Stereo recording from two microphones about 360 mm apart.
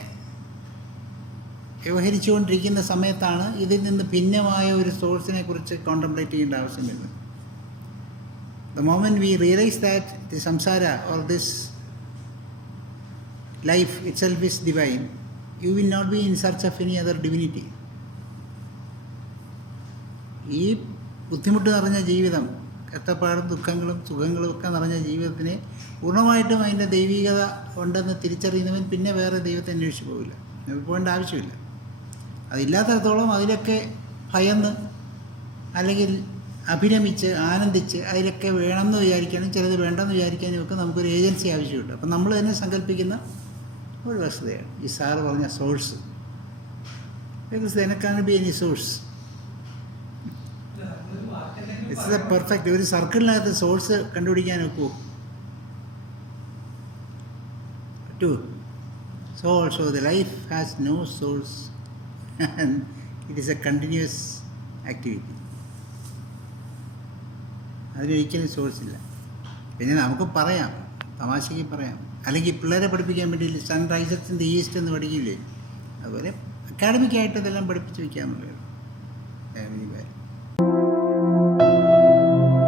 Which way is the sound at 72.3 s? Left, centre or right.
Right.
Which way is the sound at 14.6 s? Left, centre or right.
Right.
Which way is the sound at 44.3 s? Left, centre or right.
Right.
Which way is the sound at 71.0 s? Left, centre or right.
Right.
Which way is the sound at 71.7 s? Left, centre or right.
Right.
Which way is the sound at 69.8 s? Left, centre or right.
Right.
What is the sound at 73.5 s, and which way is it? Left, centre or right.
Speech, right.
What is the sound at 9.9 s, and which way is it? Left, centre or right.
Speech, right.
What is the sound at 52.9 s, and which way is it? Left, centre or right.
Speech, right.